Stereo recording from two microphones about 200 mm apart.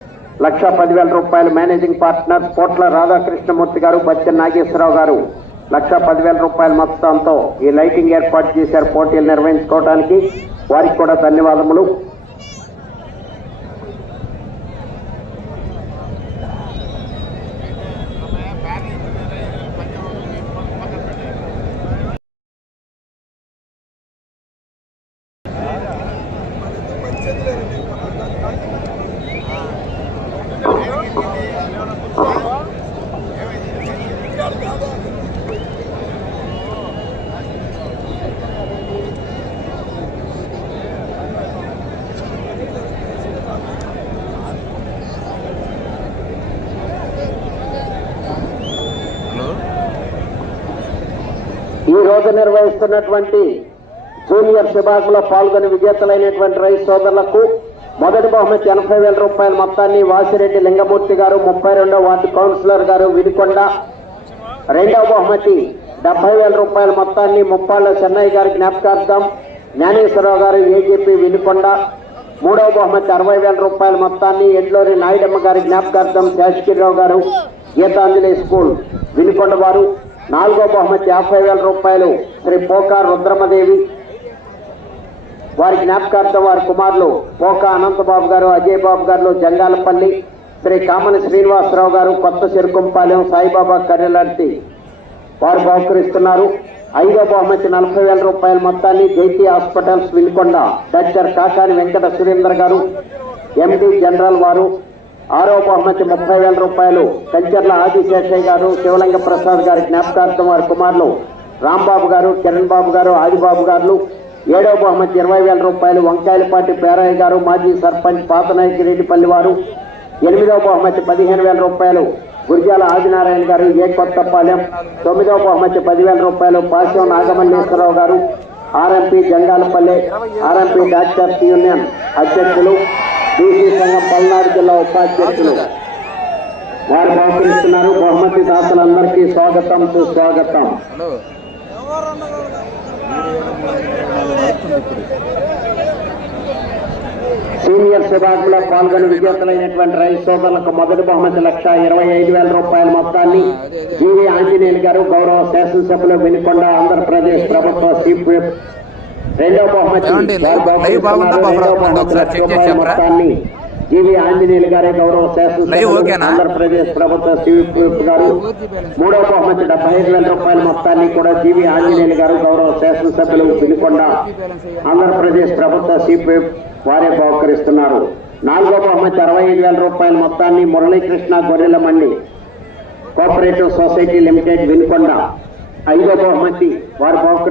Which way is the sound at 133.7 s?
50° left (ahead or behind).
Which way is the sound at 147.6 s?
55° right (ahead or behind).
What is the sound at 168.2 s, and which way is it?
A man's voice, 30° right (ahead or behind).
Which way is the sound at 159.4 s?
50° right (ahead or behind).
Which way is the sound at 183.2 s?
50° right (ahead or behind).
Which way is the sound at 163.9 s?
50° right (ahead or behind).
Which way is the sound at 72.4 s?
20° left (ahead or behind).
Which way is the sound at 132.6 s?
40° left (ahead or behind).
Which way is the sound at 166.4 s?
50° right (ahead or behind).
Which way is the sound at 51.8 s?
20° left (ahead or behind).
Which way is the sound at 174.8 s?
50° right (ahead or behind).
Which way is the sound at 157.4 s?
30° right (ahead or behind).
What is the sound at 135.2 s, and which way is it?
A man's voice, 15° right (ahead or behind).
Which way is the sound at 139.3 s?
55° right (ahead or behind).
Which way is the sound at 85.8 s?
20° left (ahead or behind).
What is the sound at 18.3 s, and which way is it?
Vehicle, centre (ahead or behind).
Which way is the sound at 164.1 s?
50° right (ahead or behind).